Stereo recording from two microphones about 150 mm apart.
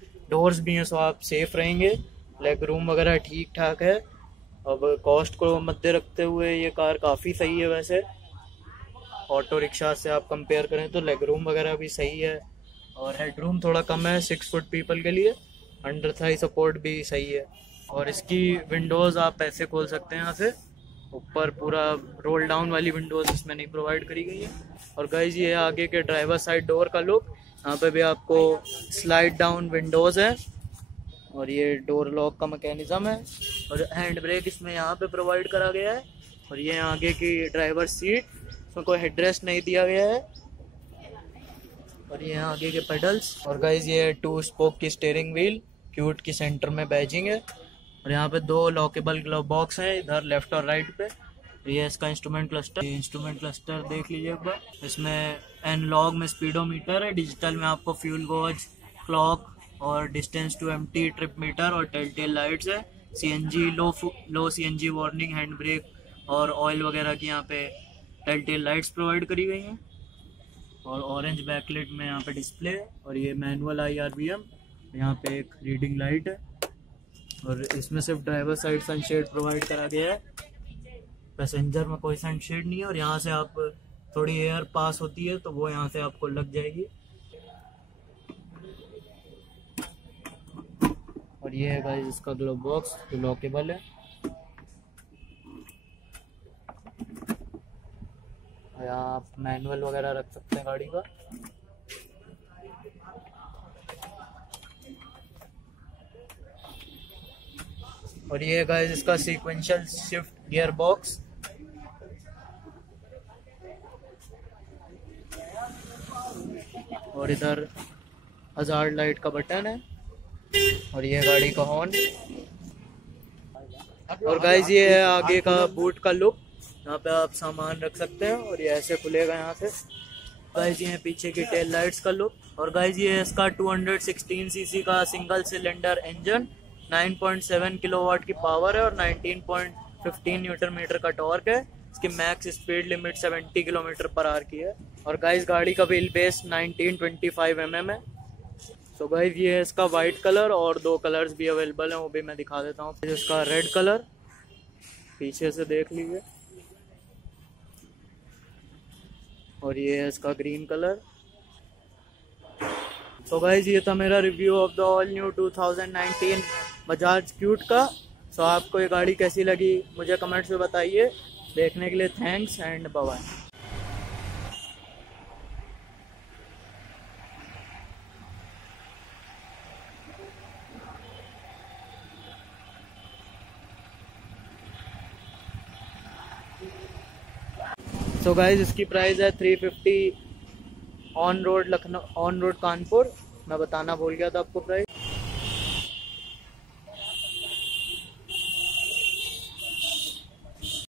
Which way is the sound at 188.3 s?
5° right (ahead or behind).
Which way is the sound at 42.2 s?
15° right (ahead or behind).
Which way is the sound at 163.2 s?
10° right (ahead or behind).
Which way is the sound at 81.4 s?
5° right (ahead or behind).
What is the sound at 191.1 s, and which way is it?
A man's voice, 5° right (ahead or behind).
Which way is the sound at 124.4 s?
Centre (ahead or behind).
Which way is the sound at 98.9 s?
15° right (ahead or behind).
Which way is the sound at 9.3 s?
Centre (ahead or behind).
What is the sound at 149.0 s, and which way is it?
Speech, centre (ahead or behind).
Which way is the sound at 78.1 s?
5° left (ahead or behind).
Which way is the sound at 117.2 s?
Centre (ahead or behind).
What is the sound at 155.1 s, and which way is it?
Speech, centre (ahead or behind).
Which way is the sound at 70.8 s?
Centre (ahead or behind).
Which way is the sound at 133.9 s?
Centre (ahead or behind).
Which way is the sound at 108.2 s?
Centre (ahead or behind).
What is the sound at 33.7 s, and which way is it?
Speech, 10° right (ahead or behind).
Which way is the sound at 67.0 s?
5° right (ahead or behind).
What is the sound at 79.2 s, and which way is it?
Speech, 35° left (ahead or behind).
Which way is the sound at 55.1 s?
10° right (ahead or behind).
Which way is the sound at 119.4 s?
25° left (ahead or behind).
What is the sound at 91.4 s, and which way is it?
Speech, 5° right (ahead or behind).